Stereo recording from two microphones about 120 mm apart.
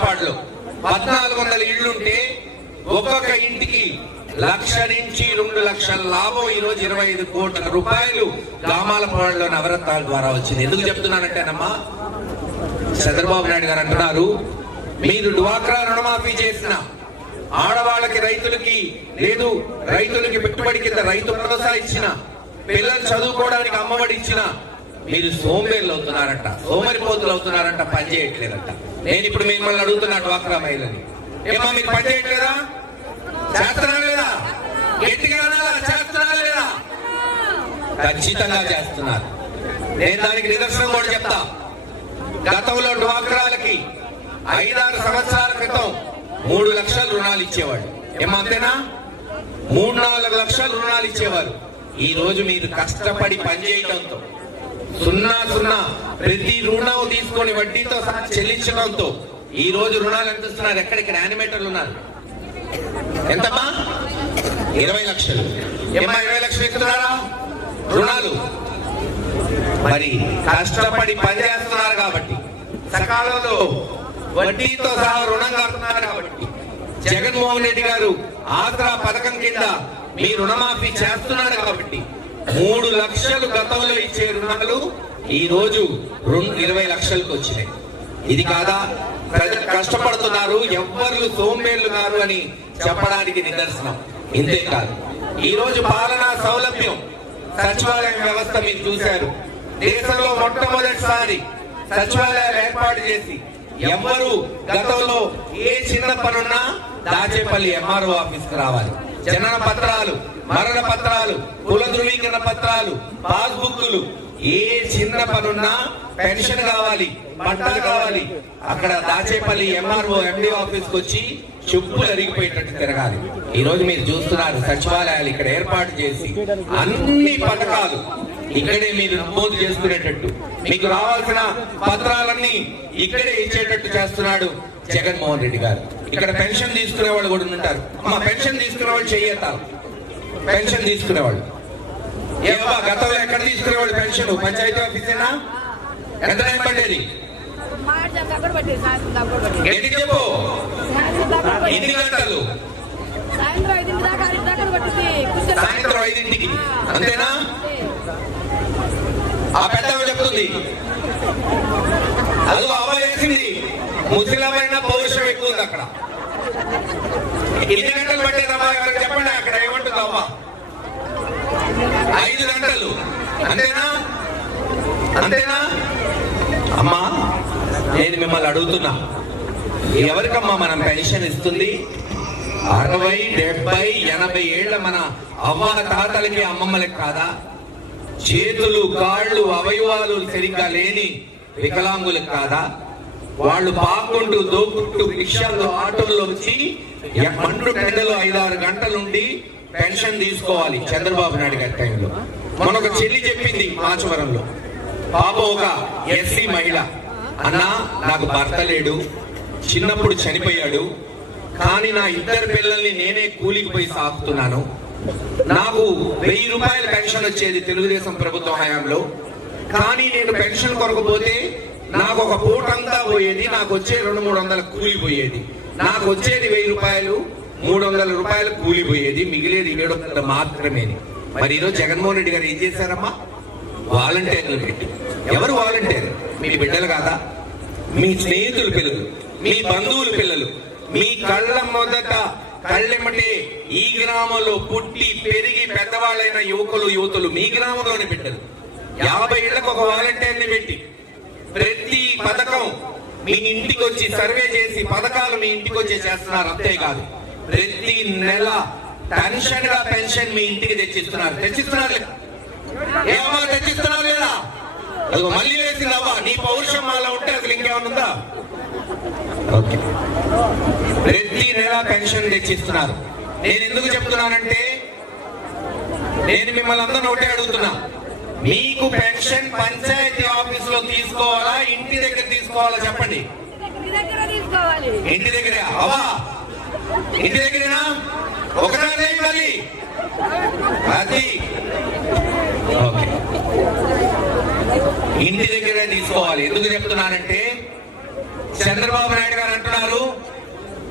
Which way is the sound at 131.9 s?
20° right (ahead or behind).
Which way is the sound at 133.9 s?
20° right (ahead or behind).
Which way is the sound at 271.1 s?
25° right (ahead or behind).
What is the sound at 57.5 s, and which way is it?
A man's voice, 25° right (ahead or behind).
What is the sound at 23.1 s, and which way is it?
A man's voice, 25° right (ahead or behind).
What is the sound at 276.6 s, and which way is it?
A man's voice, 20° right (ahead or behind).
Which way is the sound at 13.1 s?
20° right (ahead or behind).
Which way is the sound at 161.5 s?
30° right (ahead or behind).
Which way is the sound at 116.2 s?
20° right (ahead or behind).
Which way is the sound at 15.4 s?
25° right (ahead or behind).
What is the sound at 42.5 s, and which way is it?
A man's voice, 25° right (ahead or behind).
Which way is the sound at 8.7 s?
25° right (ahead or behind).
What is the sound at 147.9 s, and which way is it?
Speech, 45° right (ahead or behind).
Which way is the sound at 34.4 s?
45° right (ahead or behind).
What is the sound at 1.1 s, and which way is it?
A man's voice, 20° right (ahead or behind).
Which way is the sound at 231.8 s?
25° right (ahead or behind).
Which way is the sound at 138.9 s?
20° right (ahead or behind).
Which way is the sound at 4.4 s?
25° right (ahead or behind).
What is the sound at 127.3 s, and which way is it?
A man's voice, 20° right (ahead or behind).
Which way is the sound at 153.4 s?
45° right (ahead or behind).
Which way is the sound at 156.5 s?
50° right (ahead or behind).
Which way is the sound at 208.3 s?
20° right (ahead or behind).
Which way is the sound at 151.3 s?
45° right (ahead or behind).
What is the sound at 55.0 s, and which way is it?
A man's voice, 25° right (ahead or behind).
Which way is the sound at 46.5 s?
25° right (ahead or behind).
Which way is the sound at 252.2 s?
20° right (ahead or behind).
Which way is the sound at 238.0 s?
20° right (ahead or behind).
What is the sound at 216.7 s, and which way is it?
A man's voice, 20° right (ahead or behind).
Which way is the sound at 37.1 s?
50° right (ahead or behind).